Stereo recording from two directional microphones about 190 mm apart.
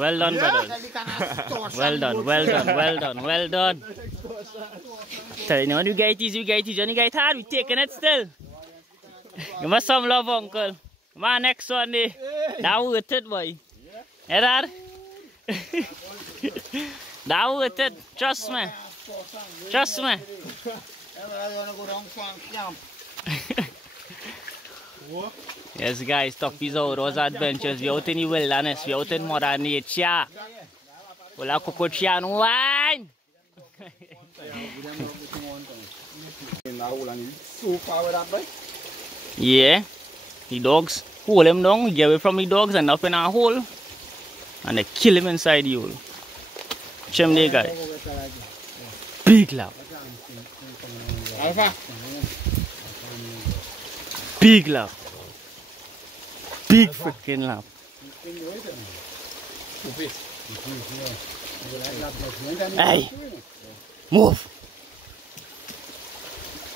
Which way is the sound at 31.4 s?
5° left (ahead or behind).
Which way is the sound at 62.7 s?
20° right (ahead or behind).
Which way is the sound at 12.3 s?
20° right (ahead or behind).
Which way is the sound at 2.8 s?
Centre (ahead or behind).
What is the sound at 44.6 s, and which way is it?
Speech, centre (ahead or behind).